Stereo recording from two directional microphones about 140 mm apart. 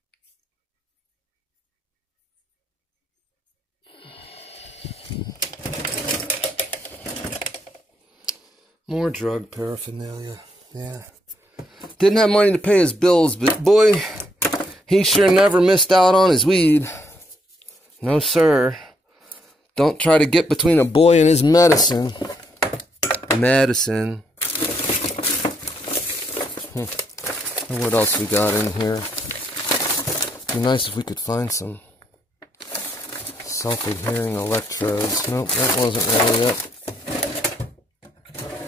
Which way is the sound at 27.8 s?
15° left (ahead or behind).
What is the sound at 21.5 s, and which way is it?
Speech, 25° left (ahead or behind).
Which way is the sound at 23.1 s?
5° left (ahead or behind).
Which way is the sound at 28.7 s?
30° left (ahead or behind).